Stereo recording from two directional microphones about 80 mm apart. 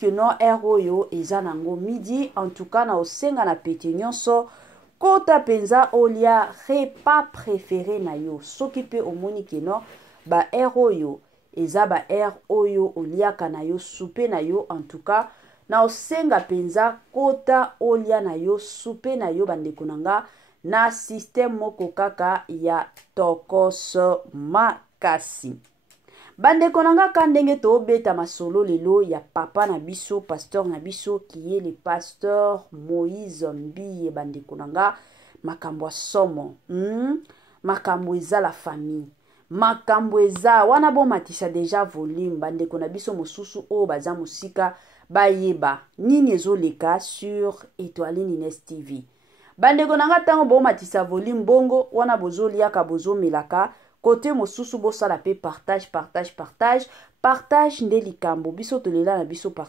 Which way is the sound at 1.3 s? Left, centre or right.
Right.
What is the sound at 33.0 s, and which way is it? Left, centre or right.
Speech, right.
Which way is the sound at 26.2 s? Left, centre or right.
Right.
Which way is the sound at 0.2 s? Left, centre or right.
Right.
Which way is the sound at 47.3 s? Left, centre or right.
Right.